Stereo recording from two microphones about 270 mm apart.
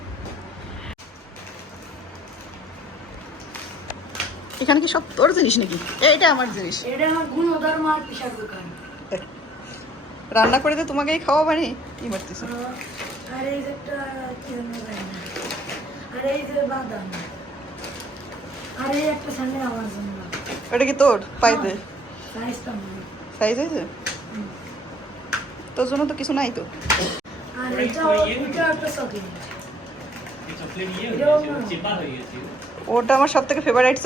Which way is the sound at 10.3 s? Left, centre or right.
Centre.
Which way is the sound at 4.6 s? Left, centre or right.
Centre.